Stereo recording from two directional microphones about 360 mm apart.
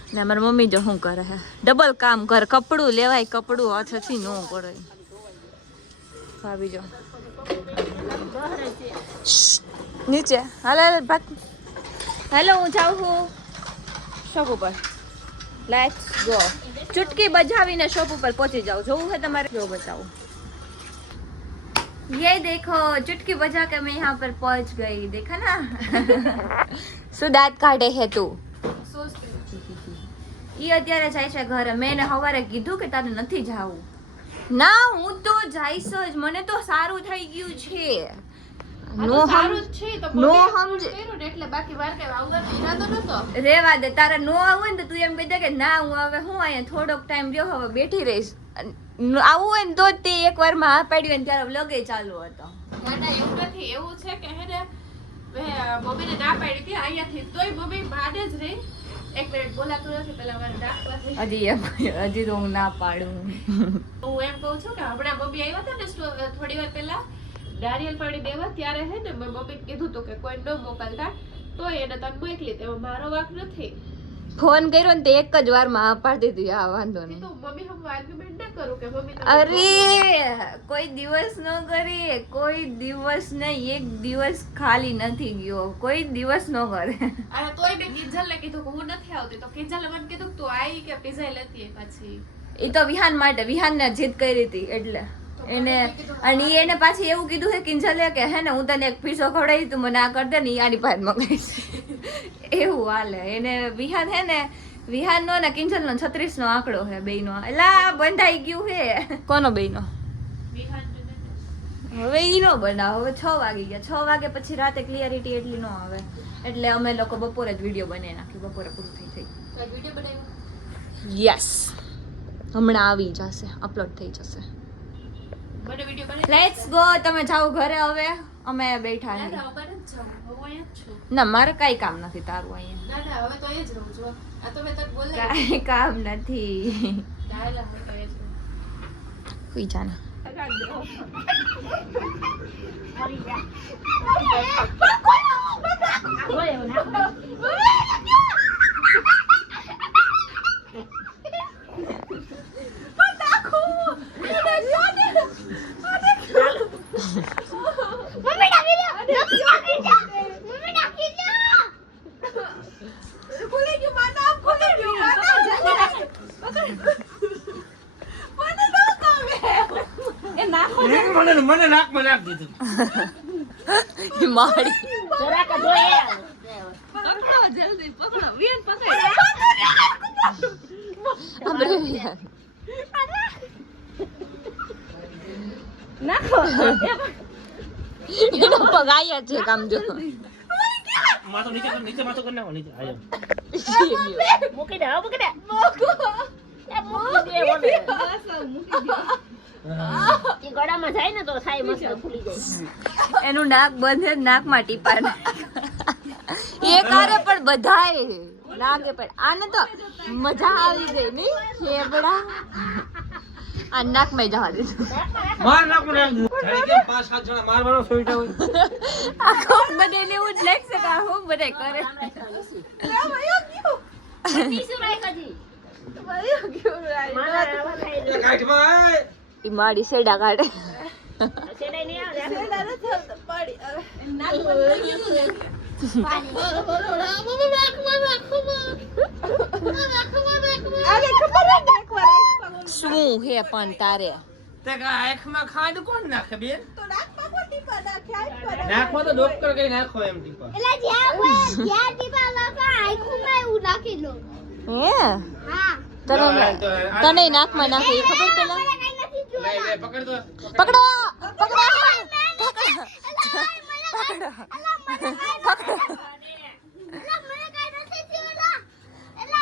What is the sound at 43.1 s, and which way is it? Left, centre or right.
A woman's voice, centre.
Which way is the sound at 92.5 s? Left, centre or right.
Centre.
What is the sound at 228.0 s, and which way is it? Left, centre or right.
A man's voice, centre.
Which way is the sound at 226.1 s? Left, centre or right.
Centre.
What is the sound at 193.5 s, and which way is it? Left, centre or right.
Speech, centre.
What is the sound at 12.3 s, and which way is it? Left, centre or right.
Speech, centre.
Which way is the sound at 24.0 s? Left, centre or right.
Centre.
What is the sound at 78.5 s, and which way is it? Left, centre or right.
A woman's voice, centre.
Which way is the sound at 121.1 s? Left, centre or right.
Centre.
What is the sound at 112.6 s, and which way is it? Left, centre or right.
A woman's voice, centre.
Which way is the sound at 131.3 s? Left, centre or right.
Centre.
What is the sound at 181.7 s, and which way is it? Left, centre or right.
A woman's voice, centre.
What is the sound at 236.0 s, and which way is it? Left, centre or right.
Speech, centre.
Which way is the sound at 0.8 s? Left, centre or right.
Left.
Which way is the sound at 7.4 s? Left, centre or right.
Centre.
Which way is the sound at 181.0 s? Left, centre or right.
Centre.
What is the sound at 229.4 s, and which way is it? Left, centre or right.
Speech, centre.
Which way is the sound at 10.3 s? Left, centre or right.
Centre.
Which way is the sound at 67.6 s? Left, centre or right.
Centre.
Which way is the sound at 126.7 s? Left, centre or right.
Centre.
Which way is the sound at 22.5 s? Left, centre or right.
Centre.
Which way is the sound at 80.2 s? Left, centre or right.
Centre.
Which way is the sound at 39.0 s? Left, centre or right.
Centre.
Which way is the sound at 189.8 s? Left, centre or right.
Centre.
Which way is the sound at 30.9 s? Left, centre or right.
Centre.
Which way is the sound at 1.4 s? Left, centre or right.
Centre.